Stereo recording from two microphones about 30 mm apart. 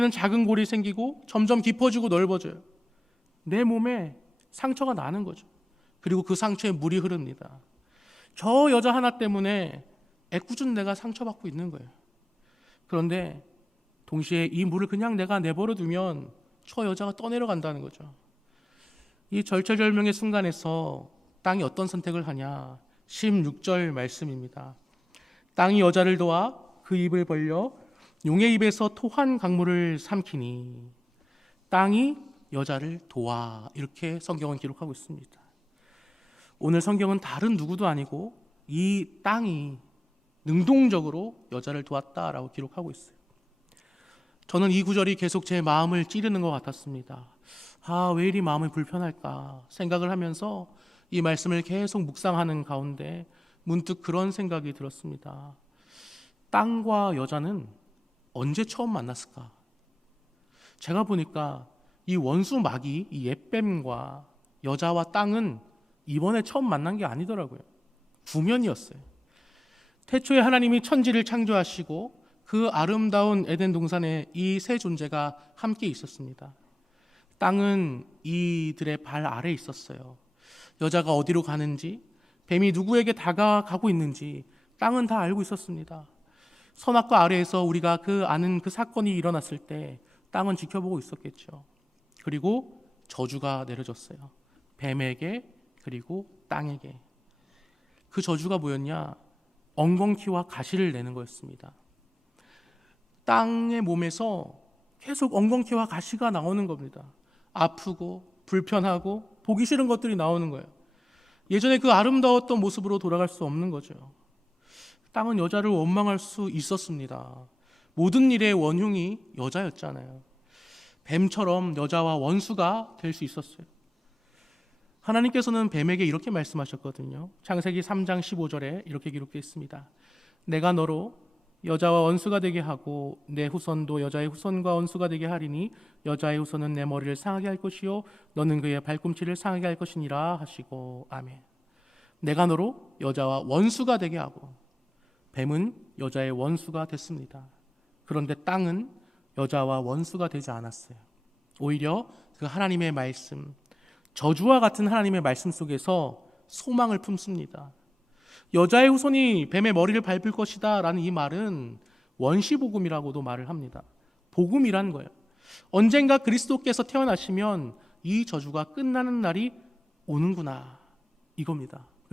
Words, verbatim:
작은 골이 생기고 점점 깊어지고 넓어져요. 내 몸에 상처가 나는 거죠. 그리고 그 상처에 물이 흐릅니다. 저 여자 하나 때문에 애꿎은 내가 상처받고 있는 거예요. 그런데 동시에 이 물을 그냥 내가 내버려 두면 저 여자가 떠내려간다는 거죠. 이 절체절명의 순간에서 땅이 어떤 선택을 하냐? 십육 절 말씀입니다. 땅이 여자를 도와 그 입을 벌려 용의 입에서 토한 강물을 삼키니. 땅이 여자를 도와, 이렇게 성경은 기록하고 있습니다. 오늘 성경은 다른 누구도 아니고 이 땅이 능동적으로 여자를 도왔다라고 기록하고 있어요. 저는 이 구절이 계속 제 마음을 찌르는 것 같았습니다. 아, 왜 이리 마음이 불편할까 생각을 하면서 이 말씀을 계속 묵상하는 가운데 문득 그런 생각이 들었습니다. 땅과 여자는 언제 처음 만났을까? 제가 보니까 이 원수 마귀, 이 옅뱀과 여자와 땅은 이번에 처음 만난 게 아니더라고요. 구면이었어요. 태초에 하나님이 천지를 창조하시고 그 아름다운 에덴 동산에 이 세 존재가 함께 있었습니다. 땅은 이들의 발 아래에 있었어요. 여자가 어디로 가는지, 뱀이 누구에게 다가가고 있는지 땅은 다 알고 있었습니다. 선악과 아래에서 우리가 그 아는 그 사건이 일어났을 때 땅은 지켜보고 있었겠죠. 그리고 저주가 내려졌어요. 뱀에게, 그리고 땅에게. 그 저주가 뭐였냐? 엉겅퀴와 가시를 내는 거였습니다. 땅의 몸에서 계속 엉겅퀴와 가시가 나오는 겁니다. 아프고 불편하고 보기 싫은 것들이 나오는 거예요. 예전에 그 아름다웠던 모습으로 돌아갈 수 없는 거죠. 땅은 여자를 원망할 수 있었습니다. 모든 일의 원흉이 여자였잖아요. 뱀처럼 여자와 원수가 될 수 있었어요. 하나님께서는 뱀에게 이렇게 말씀하셨거든요. 창세기 삼 장 십오 절에 이렇게 기록되어 있습니다. 내가 너로 여자와 원수가 되게 하고 내 후손도 여자의 후손과 원수가 되게 하리니 여자의 후손은 내 머리를 상하게 할 것이요 너는 그의 발꿈치를 상하게 할 것이니라 하시고. 아멘. 내가 너로 여자와 원수가 되게 하고. 뱀은 여자의 원수가 됐습니다. 그런데 땅은 여자와 원수가 되지 않았어요. 오히려 그 하나님의 말씀, 저주와 같은 하나님의 말씀 속에서 소망을 품습니다. 여자의 후손이 뱀의 머리를 밟을 것이다 라는 이 말은 원시복음이라고도 말을 합니다. 복음이란 거예요. 언젠가 그리스도께서 태어나시면 이 저주가 끝나는 날이 오는구나, 이겁니다.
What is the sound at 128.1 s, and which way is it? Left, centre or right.
A man's voice, centre.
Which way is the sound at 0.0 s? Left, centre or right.
Centre.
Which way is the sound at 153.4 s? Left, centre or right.
Centre.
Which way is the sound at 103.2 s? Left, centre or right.
Centre.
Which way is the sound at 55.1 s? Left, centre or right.
Centre.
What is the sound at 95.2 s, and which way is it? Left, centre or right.
Speech, centre.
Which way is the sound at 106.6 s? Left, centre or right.
Centre.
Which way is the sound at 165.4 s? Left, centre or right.
Centre.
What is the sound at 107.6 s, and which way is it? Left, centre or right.
A man's voice, centre.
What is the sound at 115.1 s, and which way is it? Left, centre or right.
A man's voice, centre.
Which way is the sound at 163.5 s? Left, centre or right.
Centre.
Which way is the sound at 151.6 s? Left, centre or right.
Right.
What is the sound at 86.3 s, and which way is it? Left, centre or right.
Speech, centre.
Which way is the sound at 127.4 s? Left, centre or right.
Right.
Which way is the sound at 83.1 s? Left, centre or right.
Centre.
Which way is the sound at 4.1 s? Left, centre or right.
Centre.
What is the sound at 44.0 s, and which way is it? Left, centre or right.
A man's voice, centre.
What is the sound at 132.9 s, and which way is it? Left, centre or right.
A man's voice, centre.